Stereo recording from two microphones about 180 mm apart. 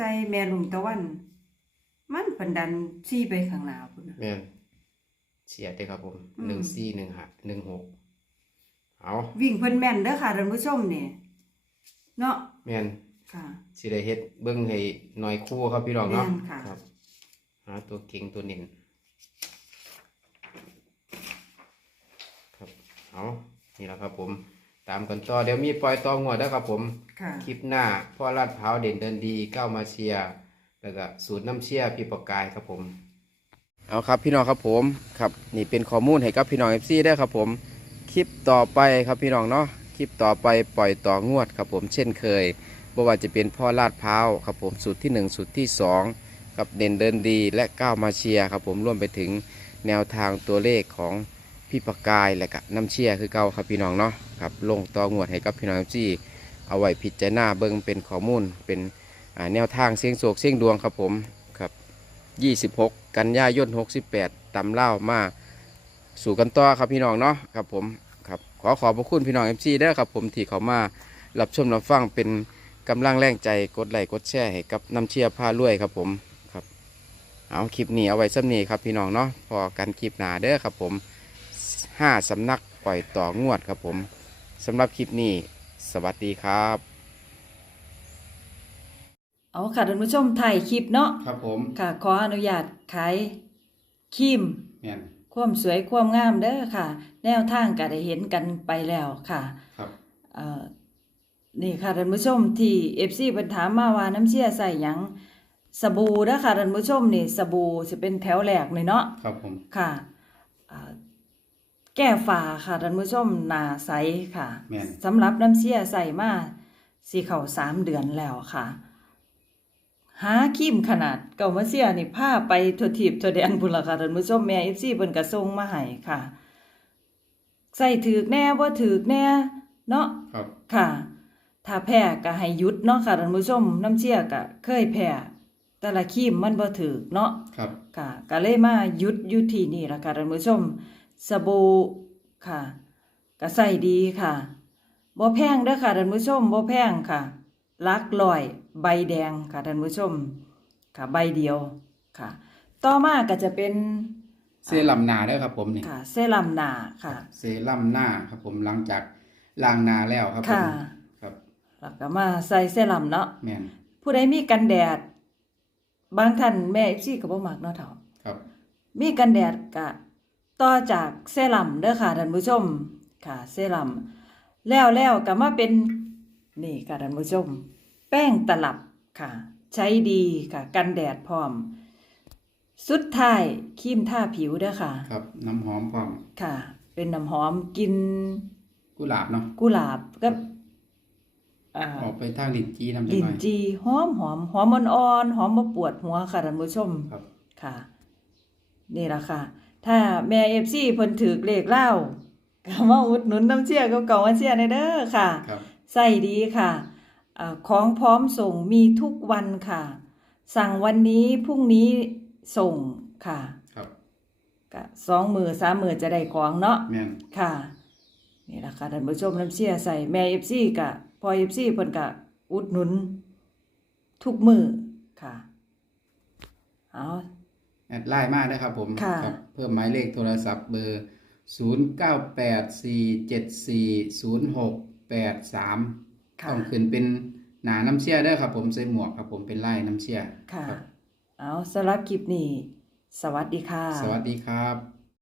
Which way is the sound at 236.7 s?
55° right (ahead or behind).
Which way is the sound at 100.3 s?
Centre (ahead or behind).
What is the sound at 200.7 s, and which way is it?
A woman's voice, centre (ahead or behind).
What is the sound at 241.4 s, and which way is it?
A woman's voice, centre (ahead or behind).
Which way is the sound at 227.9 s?
45° right (ahead or behind).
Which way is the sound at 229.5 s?
50° right (ahead or behind).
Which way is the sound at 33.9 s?
5° right (ahead or behind).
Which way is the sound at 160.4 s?
Centre (ahead or behind).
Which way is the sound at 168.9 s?
Centre (ahead or behind).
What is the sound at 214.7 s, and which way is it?
A woman's voice, centre (ahead or behind).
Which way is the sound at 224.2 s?
Centre (ahead or behind).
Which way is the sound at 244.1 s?
50° right (ahead or behind).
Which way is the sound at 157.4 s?
45° right (ahead or behind).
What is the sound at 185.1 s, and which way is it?
Speech, 45° right (ahead or behind).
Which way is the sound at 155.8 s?
5° left (ahead or behind).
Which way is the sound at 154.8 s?
35° right (ahead or behind).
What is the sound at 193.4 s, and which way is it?
Speech, centre (ahead or behind).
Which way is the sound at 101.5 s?
5° left (ahead or behind).